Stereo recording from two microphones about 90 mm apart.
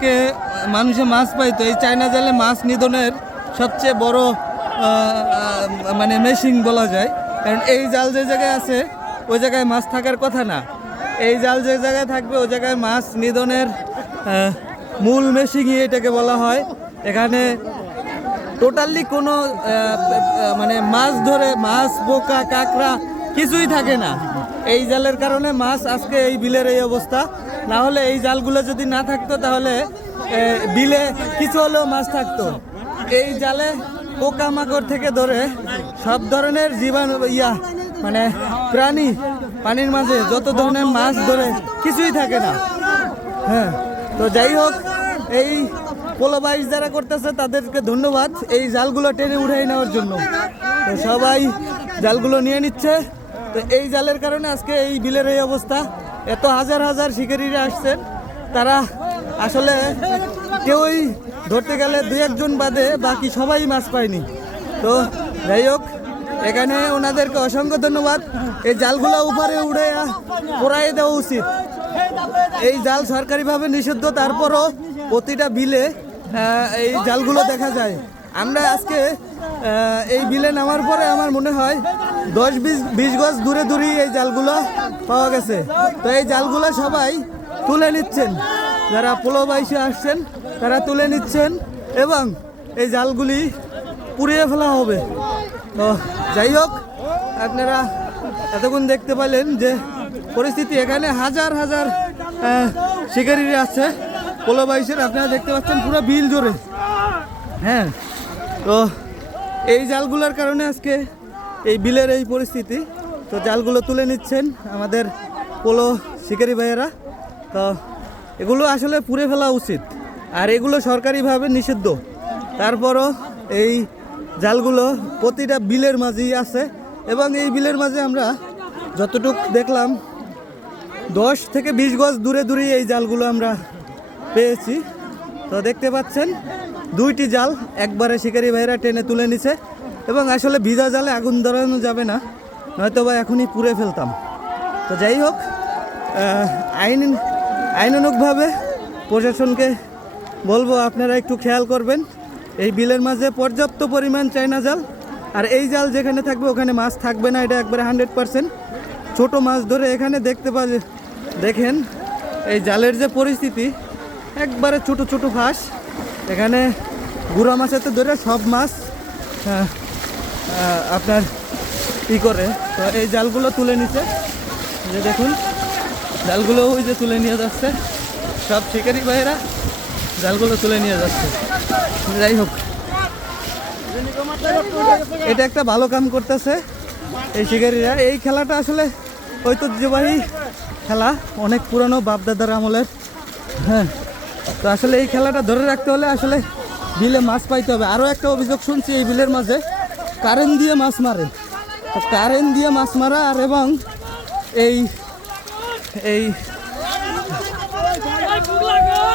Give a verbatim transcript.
মানুষে মাছ পাইতো, এই চায়না জালে মাছ নিধনের সবচেয়ে বড় মানে মেশিন বলা যায়। কারণ এই জাল যে জায়গায় আছে ওই জায়গায় মাছ থাকার কথা না, এই জাল যে জায়গায় থাকবে ওই জায়গায় মাছ নিধনের মূল মেশিনই এটাকে বলা হয়। এখানে টোটালি কোনো মানে মাছ ধরে মাছ বোকা কাঁকড়া কিছুই থাকে না। এই জালের কারণে মাছ আজকে এই বিলের এই অবস্থা। না হলে এই জালগুলো যদি না থাকতো তাহলে বিলে কিছু হলেও মাছ থাকতো। এই জালে পোকামাকড় থেকে ধরে সব ধরনের জীবাণু ইয়া মানে প্রাণী পানির মাঝে যত ধরনের মাছ ধরে কিছুই থাকে না। হ্যাঁ, তো যাই হোক, এই পোলো বাইচ যারা করতেছে তাদেরকে ধন্যবাদ এই জালগুলো টেনে উঠাই নেওয়ার জন্য। তো সবাই জালগুলো নিয়ে নিচ্ছে। তো এই জালের কারণে আজকে এই বিলের এই অবস্থা। এত হাজার হাজার শিকারীরা আসছেন, তারা আসলে কেউই ধরতে গেলে দু একজন বাদে বাকি সবাই মাছ পায়নি। তো যাই হোক, এখানে ওনাদেরকে অসংখ্য ধন্যবাদ। এই জালগুলো উপরে উড়ে পোড়াই দেওয়া উচিত। এই জাল সরকারিভাবে নিষিদ্ধ, তারপরও প্রতিটা বিলে এই জালগুলো দেখা যায়। আমরা আজকে এই বিলে নামার পরে আমার মনে হয় দশ বিশ বিশ গজ দূরে দূরেই এই জালগুলো পাওয়া গেছে। তো এই জালগুলো সবাই তুলে নিচ্ছেন, যারা পোলো বাইশে আসছেন তারা তুলে নিচ্ছেন এবং এই জালগুলি পুড়িয়ে ফেলা হবে। তো যাই হোক, আপনারা এতক্ষণ দেখতে পেলেন যে পরিস্থিতি। এখানে হাজার হাজার শিকারীরা আছে পোলো বাইশের, আপনারা দেখতে পাচ্ছেন পুরো বিল জোরে। হ্যাঁ, তো এই জালগুলোর কারণে আজকে এই বিলের এই পরিস্থিতি। তো জালগুলো তুলে নিচ্ছেন আমাদের পোলো শিকারী ভাইয়েরা। তো এগুলো আসলে পুড়ে ফেলা উচিত, আর এগুলো সরকারিভাবে নিষিদ্ধ। তারপরও এই জালগুলো প্রতিটা বিলের মাঝেই আছে এবং এই বিলের মাঝে আমরা যতটুক দেখলাম দশ থেকে বিশ গজ দূরে দূরেই এই জালগুলো আমরা পেয়েছি। তো দেখতে পাচ্ছেন দুইটি জাল একবারে শিকারী ভাইরা টেনে তুলে নিছে এবং আসলে ভিজা জালে আগুন ধরানো যাবে না, নয়তো বা এখনই পুড়ে ফেলতাম। তো যাই হোক, আইন আইনানুগভাবে প্রশাসনকে বলবো আপনারা একটু খেয়াল করবেন। এই বিলের মাঝে পর্যাপ্ত পরিমাণ চায়না জাল, আর এই জাল যেখানে থাকবে ওখানে মাছ থাকবে না, এটা একবারে হান্ড্রেড পারসেন্ট। ছোটো মাছ ধরে এখানে দেখতে পা দেখেন এই জালের যে পরিস্থিতি, একবারে ছোট ছোট ফাঁস। এখানে গুড়া মাছেতে ধরে সব মাছ আপনার ই করে। তো এই জালগুলো তুলে নিচ্ছে, যে দেখুন জালগুলো ওই যে তুলে নিয়ে যাচ্ছে, সব শিকারী ভাইয়েরা জালগুলো তুলে নিয়ে যাচ্ছে। যাই হোক, এটা একটা ভালো কাম করতেছে এই শিকারীরা। এই খেলাটা আসলে ঐতিহ্যবাহী খেলা, অনেক পুরানো বাপদাদার আমলের। হ্যাঁ, তো আসলে এই খেলাটা ধরে রাখতে হলে আসলে বিলে মাছ পাইতে হবে। আরও একটা অভিযোগ শুনছি এই বিলের মাঝে কারেন্ট দিয়ে মাছ মারে। তো কারেন্ট দিয়ে মাছ মারা আর এবং এই এই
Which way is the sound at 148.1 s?
35° left (ahead or behind).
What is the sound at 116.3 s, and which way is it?
A man's voice, 30° left (ahead or behind).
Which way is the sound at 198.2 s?
40° left (ahead or behind).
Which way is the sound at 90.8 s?
35° left (ahead or behind).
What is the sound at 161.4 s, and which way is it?
Speech, 20° left (ahead or behind).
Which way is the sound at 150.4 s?
35° left (ahead or behind).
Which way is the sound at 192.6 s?
55° left (ahead or behind).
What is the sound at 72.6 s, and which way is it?
A man's voice, 25° left (ahead or behind).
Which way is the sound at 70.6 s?
25° left (ahead or behind).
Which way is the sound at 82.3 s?
35° left (ahead or behind).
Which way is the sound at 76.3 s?
20° left (ahead or behind).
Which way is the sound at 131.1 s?
30° left (ahead or behind).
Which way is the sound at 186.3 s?
35° left (ahead or behind).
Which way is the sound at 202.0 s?
50° left (ahead or behind).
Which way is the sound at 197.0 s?
55° left (ahead or behind).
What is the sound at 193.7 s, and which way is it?
Speech, 35° left (ahead or behind).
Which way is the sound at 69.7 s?
30° left (ahead or behind).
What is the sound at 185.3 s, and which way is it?
Speech, 40° left (ahead or behind).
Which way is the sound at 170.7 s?
25° left (ahead or behind).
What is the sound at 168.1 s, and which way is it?
Speech, 40° left (ahead or behind).